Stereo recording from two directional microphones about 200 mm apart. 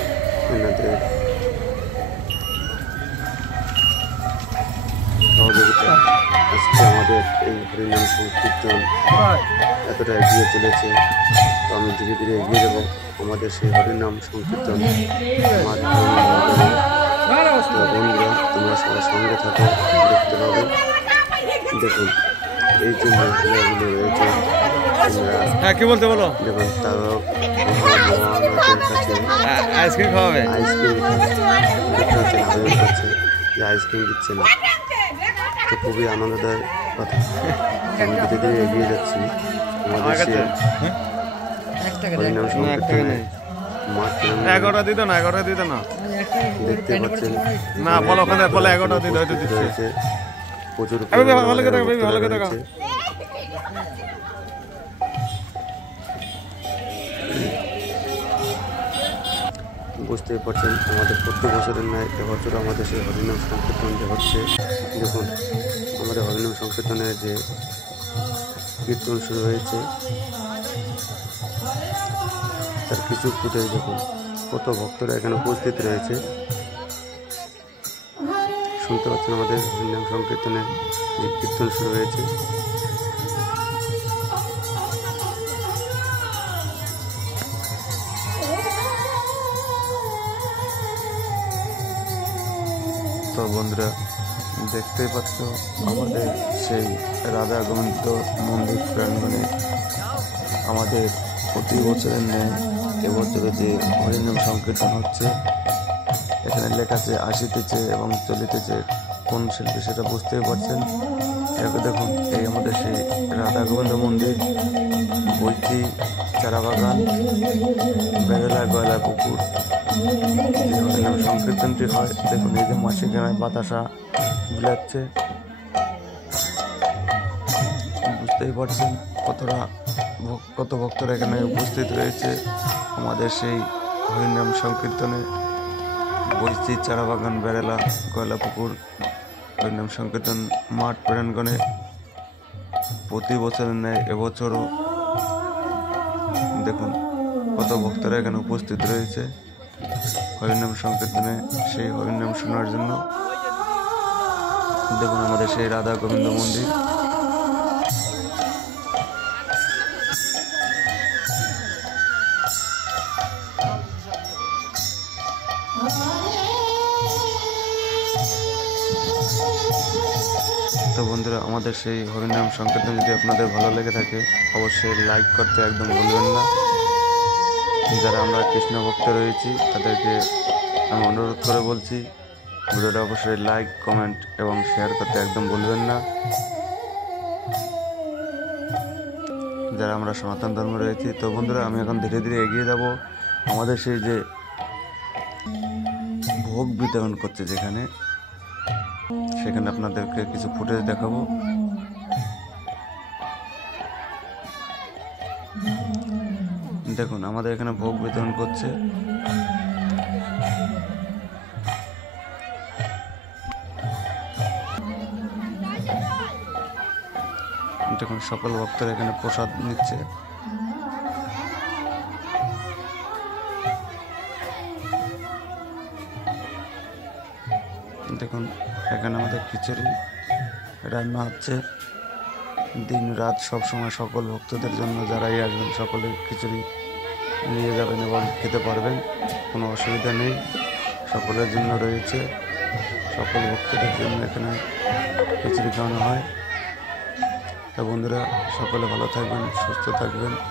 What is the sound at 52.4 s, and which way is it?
A child's voice, 15° right (ahead or behind).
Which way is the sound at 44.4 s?
5° left (ahead or behind).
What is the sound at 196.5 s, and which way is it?
Speech, 5° left (ahead or behind).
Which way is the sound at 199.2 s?
5° left (ahead or behind).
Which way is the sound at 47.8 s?
Centre (ahead or behind).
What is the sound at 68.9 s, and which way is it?
Speech, 10° left (ahead or behind).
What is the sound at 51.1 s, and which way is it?
Speech, 5° left (ahead or behind).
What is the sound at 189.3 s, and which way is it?
Speech, 5° left (ahead or behind).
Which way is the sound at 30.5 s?
15° left (ahead or behind).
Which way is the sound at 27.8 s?
5° right (ahead or behind).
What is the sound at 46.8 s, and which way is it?
Speech, 45° left (ahead or behind).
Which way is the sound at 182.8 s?
20° left (ahead or behind).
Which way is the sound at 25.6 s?
5° left (ahead or behind).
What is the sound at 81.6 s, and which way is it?
Speech, 10° left (ahead or behind).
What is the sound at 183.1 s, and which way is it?
Speech, 5° left (ahead or behind).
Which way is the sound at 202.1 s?
65° left (ahead or behind).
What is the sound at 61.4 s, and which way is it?
Speech, 15° left (ahead or behind).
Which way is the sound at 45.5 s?
5° right (ahead or behind).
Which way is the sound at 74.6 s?
10° left (ahead or behind).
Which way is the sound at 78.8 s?
10° left (ahead or behind).